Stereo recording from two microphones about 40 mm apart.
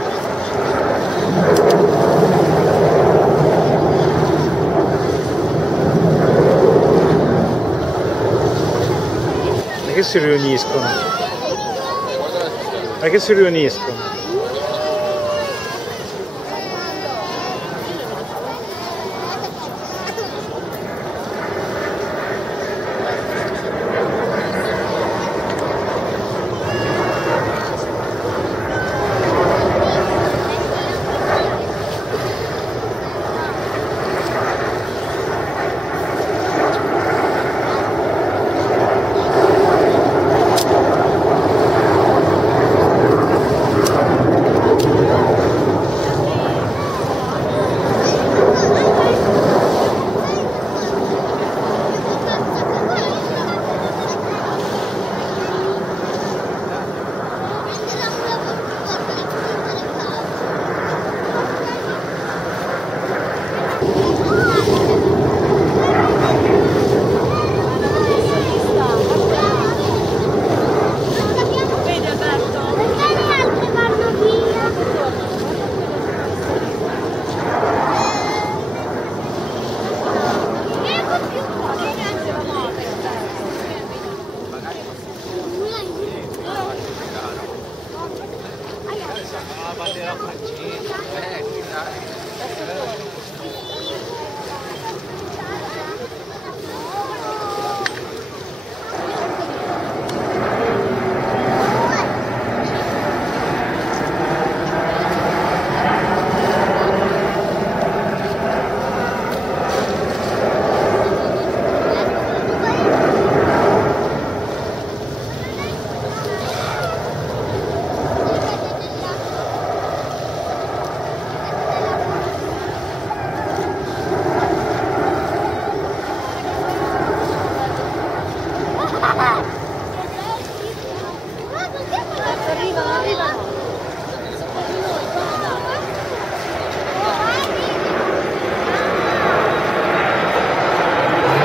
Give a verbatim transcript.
Che si riuniscono? Ma che si riuniscono?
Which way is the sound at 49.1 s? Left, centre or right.
Centre.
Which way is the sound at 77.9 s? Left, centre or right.
Centre.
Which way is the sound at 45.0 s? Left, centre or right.
Centre.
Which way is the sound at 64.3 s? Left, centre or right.
Centre.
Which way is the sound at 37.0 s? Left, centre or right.
Centre.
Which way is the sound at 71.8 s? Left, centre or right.
Centre.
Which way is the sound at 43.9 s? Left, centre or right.
Centre.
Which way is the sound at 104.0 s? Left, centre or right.
Left.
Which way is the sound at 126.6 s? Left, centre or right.
Centre.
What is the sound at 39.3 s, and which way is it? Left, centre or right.
Vehicle, centre.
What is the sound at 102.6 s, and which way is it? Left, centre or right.
Vehicle, centre.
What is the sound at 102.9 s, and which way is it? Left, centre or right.
Vehicle, centre.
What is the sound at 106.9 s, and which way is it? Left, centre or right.
Vehicle, centre.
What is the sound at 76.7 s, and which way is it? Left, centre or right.
Vehicle, centre.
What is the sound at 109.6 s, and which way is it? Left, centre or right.
Vehicle, centre.